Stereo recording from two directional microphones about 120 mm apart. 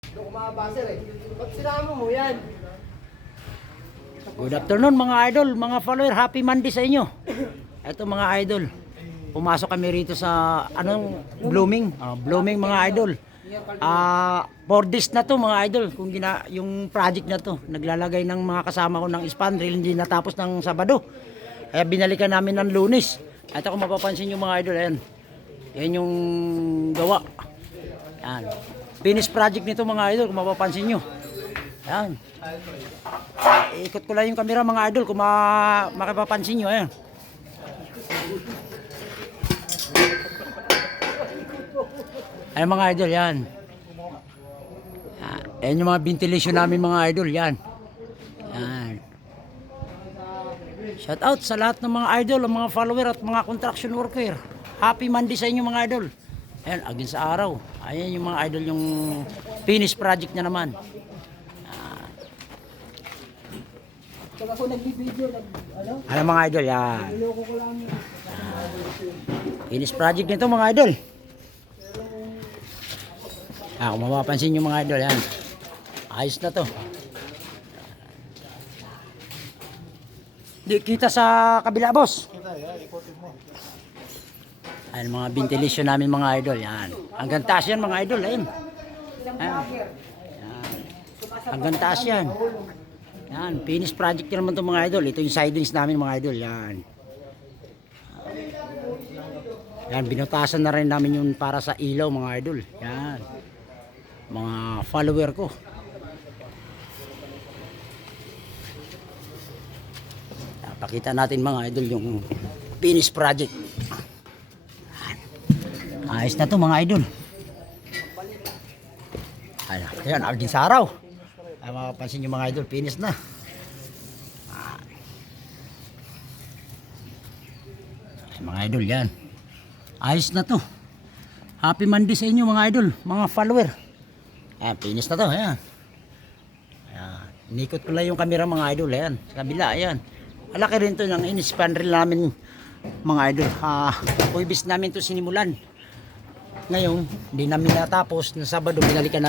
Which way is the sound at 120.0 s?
20° right (ahead or behind).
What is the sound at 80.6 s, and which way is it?
Speech, 20° right (ahead or behind).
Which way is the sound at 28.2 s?
5° right (ahead or behind).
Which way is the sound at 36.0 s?
15° right (ahead or behind).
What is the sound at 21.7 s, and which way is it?
A man's voice, 10° right (ahead or behind).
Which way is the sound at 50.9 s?
Centre (ahead or behind).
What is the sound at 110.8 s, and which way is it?
Speech, 30° right (ahead or behind).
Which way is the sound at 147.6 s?
30° right (ahead or behind).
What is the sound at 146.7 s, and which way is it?
Speech, 25° right (ahead or behind).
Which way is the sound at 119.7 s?
30° right (ahead or behind).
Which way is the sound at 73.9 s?
35° right (ahead or behind).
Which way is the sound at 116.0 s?
15° right (ahead or behind).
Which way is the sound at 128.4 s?
25° right (ahead or behind).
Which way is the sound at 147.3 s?
15° right (ahead or behind).